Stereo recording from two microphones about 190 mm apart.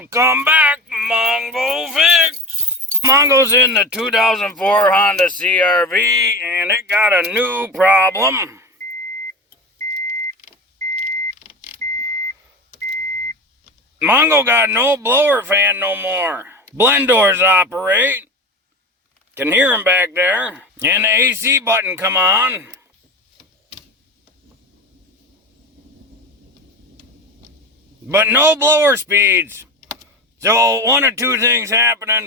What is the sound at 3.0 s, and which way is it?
Speech, 15° right (ahead or behind).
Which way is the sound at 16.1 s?
10° right (ahead or behind).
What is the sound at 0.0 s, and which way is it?
Speech, 15° right (ahead or behind).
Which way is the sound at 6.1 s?
15° right (ahead or behind).